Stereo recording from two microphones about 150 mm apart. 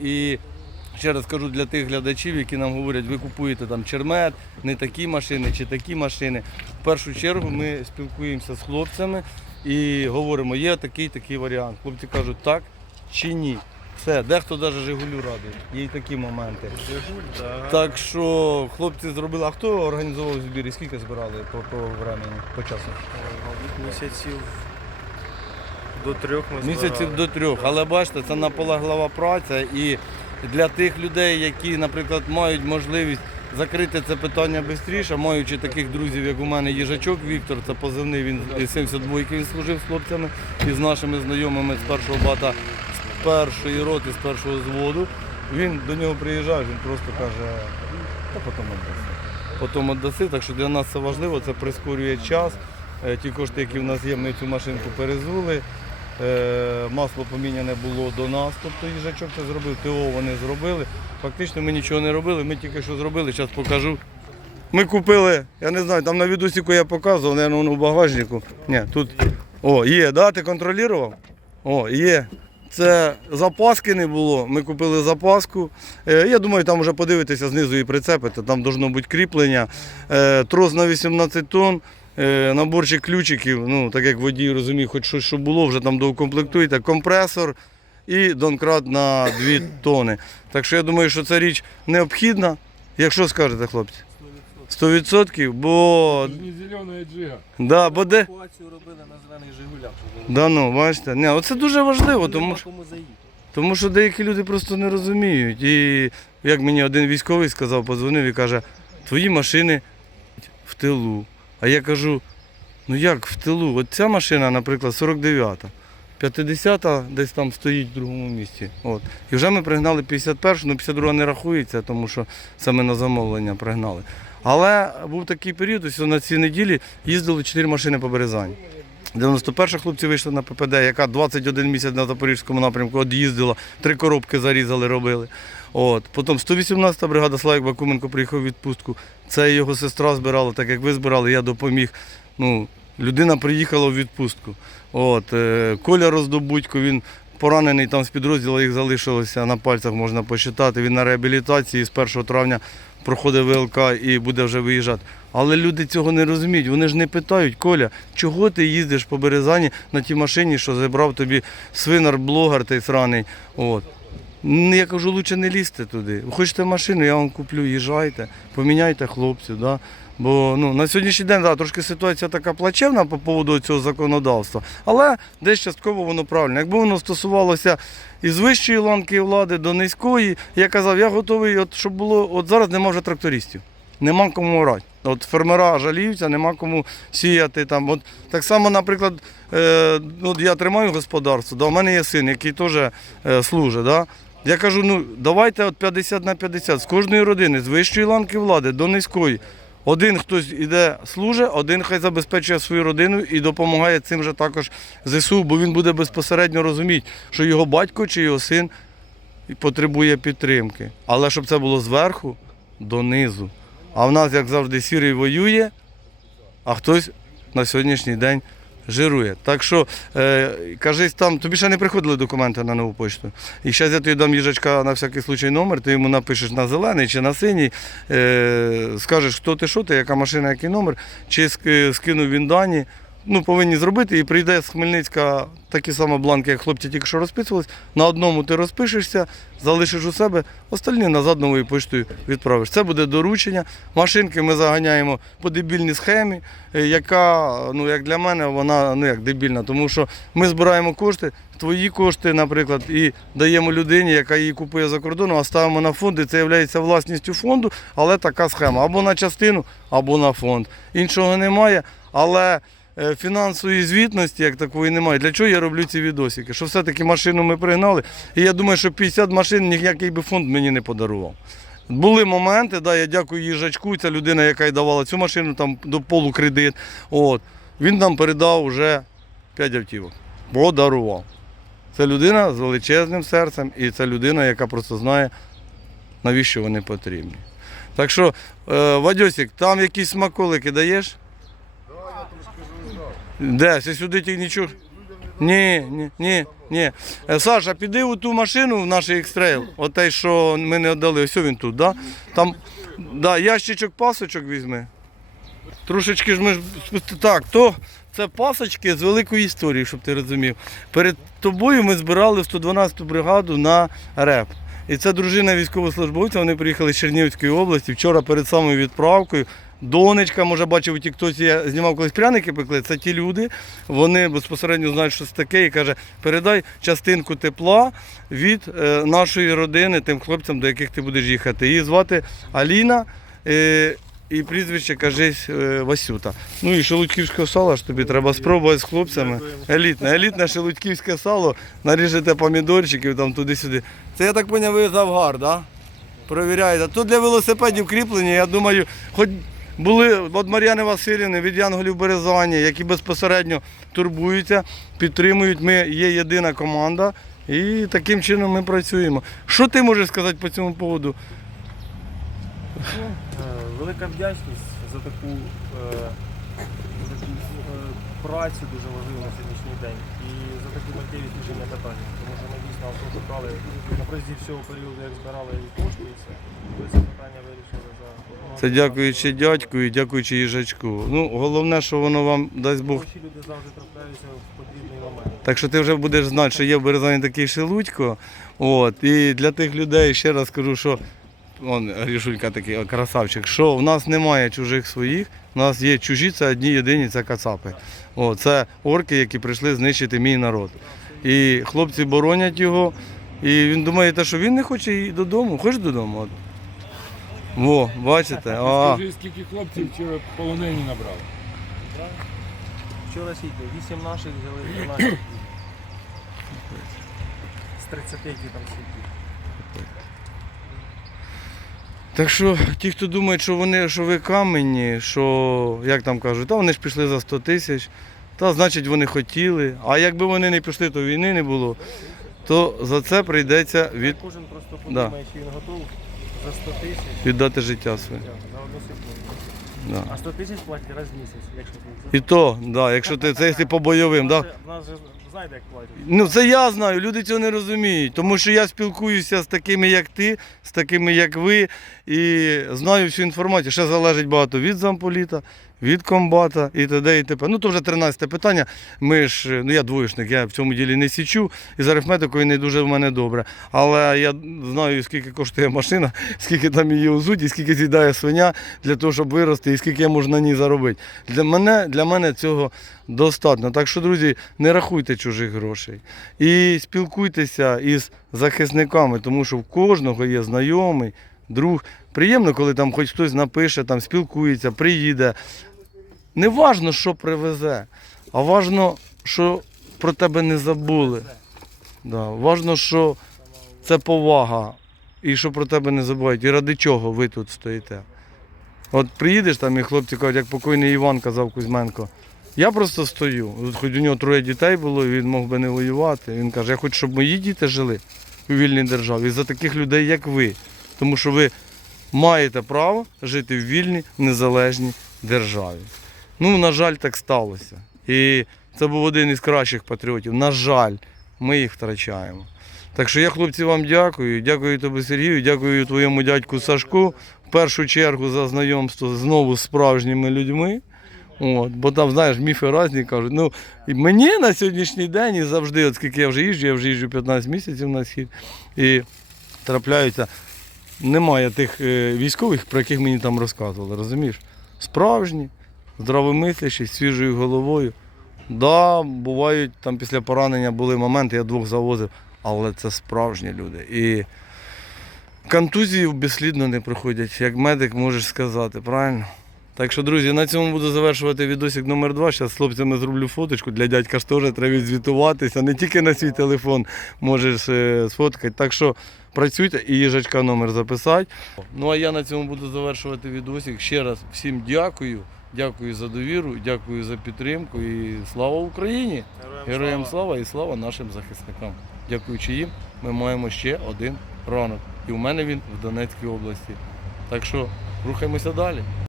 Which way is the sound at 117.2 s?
10° right (ahead or behind).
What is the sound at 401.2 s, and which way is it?
Speech, 25° left (ahead or behind).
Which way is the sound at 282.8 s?
25° left (ahead or behind).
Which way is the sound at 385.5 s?
20° left (ahead or behind).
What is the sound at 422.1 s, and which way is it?
Speech, 30° left (ahead or behind).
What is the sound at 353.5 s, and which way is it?
Speech, 10° left (ahead or behind).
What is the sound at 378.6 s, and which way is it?
Speech, 15° left (ahead or behind).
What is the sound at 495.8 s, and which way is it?
Speech, 20° left (ahead or behind).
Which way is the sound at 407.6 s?
20° left (ahead or behind).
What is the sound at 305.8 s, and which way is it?
Speech, 10° left (ahead or behind).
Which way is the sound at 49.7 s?
15° right (ahead or behind).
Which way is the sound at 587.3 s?
5° right (ahead or behind).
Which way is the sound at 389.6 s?
45° left (ahead or behind).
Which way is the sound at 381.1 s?
40° left (ahead or behind).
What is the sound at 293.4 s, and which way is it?
Speech, 20° left (ahead or behind).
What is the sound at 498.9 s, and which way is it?
Speech, 20° left (ahead or behind).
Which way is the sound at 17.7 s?
15° right (ahead or behind).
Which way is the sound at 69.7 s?
5° left (ahead or behind).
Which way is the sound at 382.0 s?
20° left (ahead or behind).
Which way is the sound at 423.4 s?
25° left (ahead or behind).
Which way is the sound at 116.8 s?
10° left (ahead or behind).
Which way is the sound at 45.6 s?
5° right (ahead or behind).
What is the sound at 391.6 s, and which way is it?
Speech, 5° left (ahead or behind).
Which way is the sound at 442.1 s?
25° left (ahead or behind).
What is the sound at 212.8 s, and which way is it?
Speech, 30° left (ahead or behind).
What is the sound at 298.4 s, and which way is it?
Speech, 25° left (ahead or behind).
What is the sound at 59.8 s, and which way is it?
Speech, 5° right (ahead or behind).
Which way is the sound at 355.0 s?
35° left (ahead or behind).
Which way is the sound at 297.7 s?
40° left (ahead or behind).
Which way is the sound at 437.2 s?
20° left (ahead or behind).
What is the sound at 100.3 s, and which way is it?
A man's voice, 25° left (ahead or behind).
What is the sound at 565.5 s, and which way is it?
Speech, 20° left (ahead or behind).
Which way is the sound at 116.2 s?
10° right (ahead or behind).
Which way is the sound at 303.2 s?
10° left (ahead or behind).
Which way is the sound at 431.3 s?
25° left (ahead or behind).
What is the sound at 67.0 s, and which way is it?
Speech, 30° left (ahead or behind).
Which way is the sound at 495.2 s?
35° left (ahead or behind).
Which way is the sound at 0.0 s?
15° right (ahead or behind).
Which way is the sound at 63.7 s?
5° left (ahead or behind).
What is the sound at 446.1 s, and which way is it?
Speech, 25° left (ahead or behind).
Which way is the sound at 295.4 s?
10° left (ahead or behind).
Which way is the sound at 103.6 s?
20° left (ahead or behind).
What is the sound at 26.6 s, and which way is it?
Speech, 10° right (ahead or behind).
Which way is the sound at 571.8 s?
10° right (ahead or behind).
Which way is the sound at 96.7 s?
50° left (ahead or behind).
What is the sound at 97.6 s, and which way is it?
Speech, 10° left (ahead or behind).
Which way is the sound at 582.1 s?
5° right (ahead or behind).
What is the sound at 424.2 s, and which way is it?
Speech, 25° left (ahead or behind).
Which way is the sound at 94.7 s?
20° left (ahead or behind).